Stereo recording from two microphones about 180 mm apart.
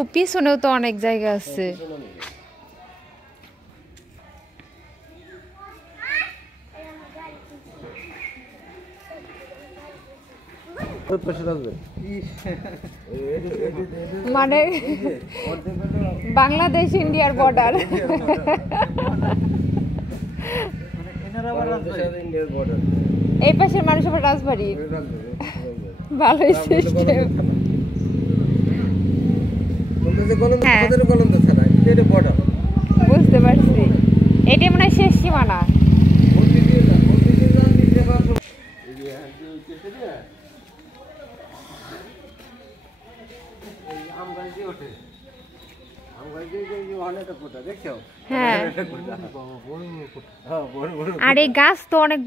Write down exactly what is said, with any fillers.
পিছনেও তো অনেক জায়গা আছে। মানে বাংলাদেশ ইন্ডিয়ার বর্ডার। এই পাশের মানুষ আবার রাজবাড়ি। ভালোই সিস্টেম। বুঝতে পারছি, এটা মনে হয় শেষ সীমানা। আর এই গাছ তো অনেক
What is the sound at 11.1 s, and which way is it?
A woman's voice, 25° left (ahead or behind).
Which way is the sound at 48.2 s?
5° left (ahead or behind).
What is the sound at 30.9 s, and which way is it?
Speech, 60° left (ahead or behind).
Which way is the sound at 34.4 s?
5° left (ahead or behind).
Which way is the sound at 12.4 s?
45° left (ahead or behind).